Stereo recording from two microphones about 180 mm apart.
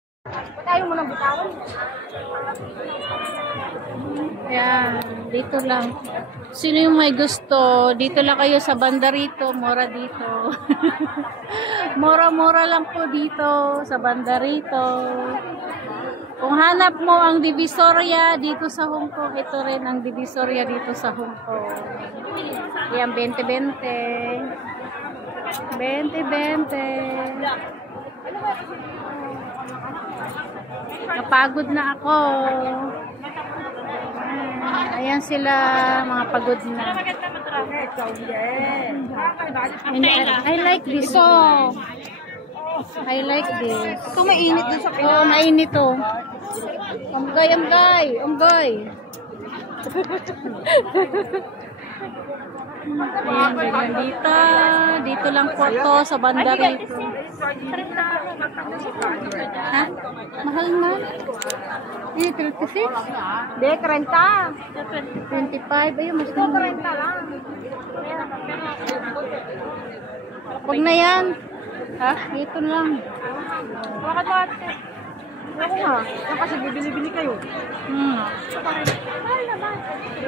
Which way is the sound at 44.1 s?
50° left (ahead or behind).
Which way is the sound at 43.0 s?
25° left (ahead or behind).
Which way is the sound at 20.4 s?
40° right (ahead or behind).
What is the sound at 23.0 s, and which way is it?
Speech, 15° right (ahead or behind).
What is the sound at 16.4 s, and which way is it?
A man's voice, 15° right (ahead or behind).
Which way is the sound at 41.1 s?
55° left (ahead or behind).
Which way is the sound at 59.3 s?
10° right (ahead or behind).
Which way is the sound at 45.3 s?
30° left (ahead or behind).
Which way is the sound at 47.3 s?
30° left (ahead or behind).